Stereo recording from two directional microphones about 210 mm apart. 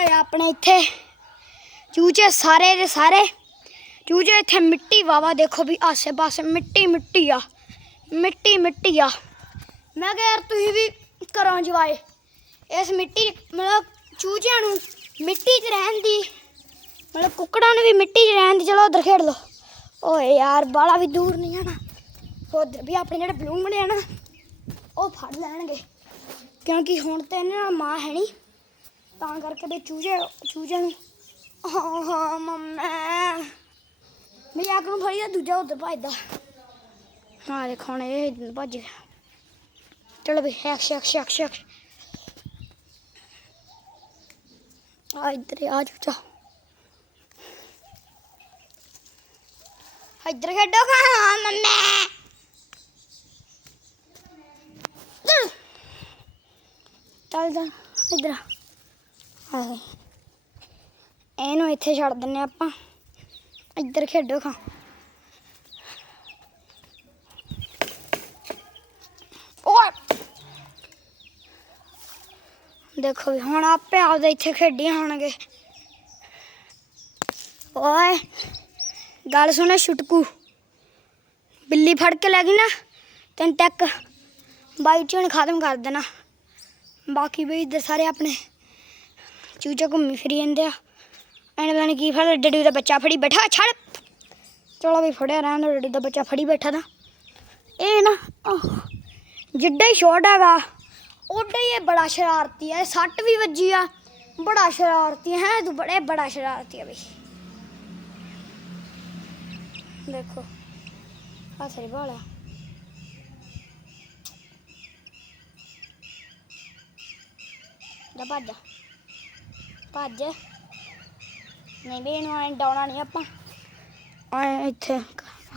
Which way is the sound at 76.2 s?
5° right (ahead or behind).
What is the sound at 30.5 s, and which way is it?
Speech, 5° left (ahead or behind).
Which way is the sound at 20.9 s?
5° left (ahead or behind).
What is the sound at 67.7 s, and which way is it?
Chop, 40° right (ahead or behind).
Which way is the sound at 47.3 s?
5° left (ahead or behind).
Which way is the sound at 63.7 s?
5° right (ahead or behind).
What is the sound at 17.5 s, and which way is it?
A woman's voice, centre (ahead or behind).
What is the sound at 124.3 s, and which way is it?
A woman's voice, centre (ahead or behind).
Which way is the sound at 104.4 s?
5° left (ahead or behind).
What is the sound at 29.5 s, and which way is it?
Speech, 25° left (ahead or behind).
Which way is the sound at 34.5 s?
15° left (ahead or behind).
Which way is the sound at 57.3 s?
10° right (ahead or behind).